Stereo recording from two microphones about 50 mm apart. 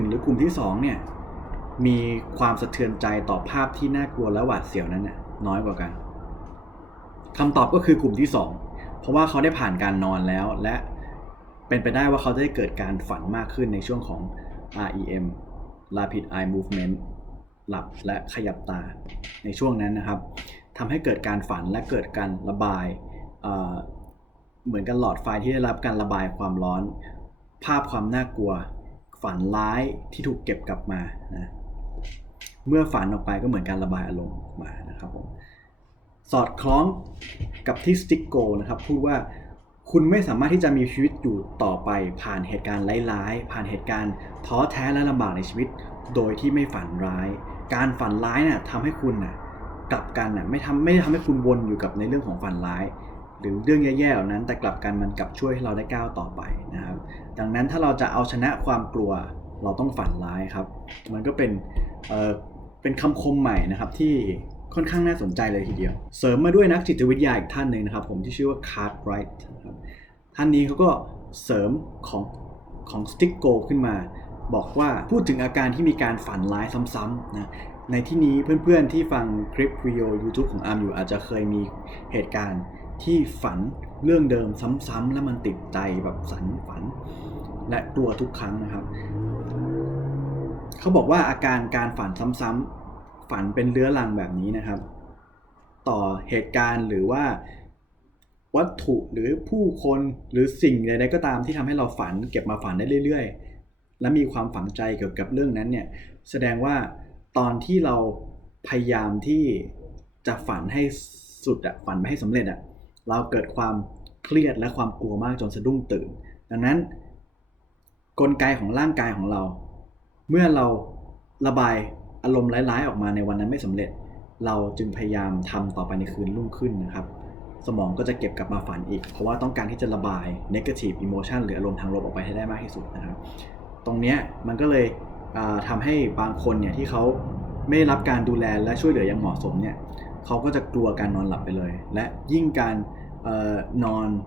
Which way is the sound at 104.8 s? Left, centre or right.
Right.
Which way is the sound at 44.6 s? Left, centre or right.
Right.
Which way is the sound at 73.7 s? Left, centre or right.
Right.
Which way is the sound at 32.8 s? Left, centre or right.
Right.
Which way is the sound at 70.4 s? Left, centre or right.
Right.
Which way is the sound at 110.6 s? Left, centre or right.
Right.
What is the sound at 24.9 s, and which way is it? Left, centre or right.
Speech, right.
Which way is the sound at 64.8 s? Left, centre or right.
Right.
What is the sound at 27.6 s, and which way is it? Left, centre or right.
Speech, right.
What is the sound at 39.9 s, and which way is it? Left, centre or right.
Speech, right.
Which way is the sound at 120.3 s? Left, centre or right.
Right.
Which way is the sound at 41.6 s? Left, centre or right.
Right.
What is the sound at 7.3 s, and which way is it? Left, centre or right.
Speech, right.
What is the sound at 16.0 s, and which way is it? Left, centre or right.
Speech, right.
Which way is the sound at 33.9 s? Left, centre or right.
Centre.